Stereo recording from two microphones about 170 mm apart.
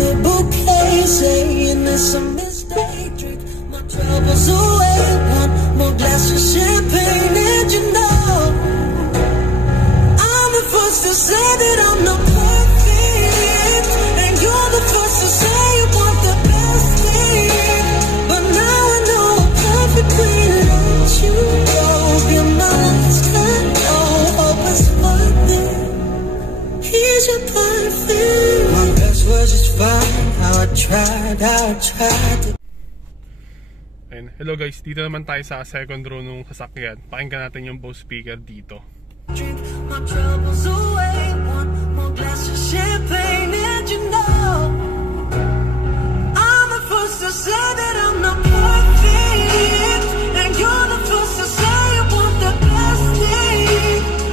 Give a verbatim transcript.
Bouquet saying it's a mistake. Drink my troubles away. One more glass of champagne, and you know I'm the first to say that I'm not perfect, and you're the first to say you want the best thing. But now I know I'm perfectly let you go. You're my last and no hope is further. Here's your perfect. My best was just fine. How I tried, how I tried to... Ayun. Hello guys, dito naman tayo sa second row ng sasakyan. Pakinggan natin yung Bose speaker dito. Drink my troubles away. One more glass of champagne, and you know I'm the first to say that I'm not perfect, and you're the first to say you want the best thing.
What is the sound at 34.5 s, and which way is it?
Speech, 5° right (ahead or behind).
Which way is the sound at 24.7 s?
35° left (ahead or behind).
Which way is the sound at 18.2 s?
35° left (ahead or behind).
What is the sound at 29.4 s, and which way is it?
Music, 35° left (ahead or behind).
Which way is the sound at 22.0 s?
35° left (ahead or behind).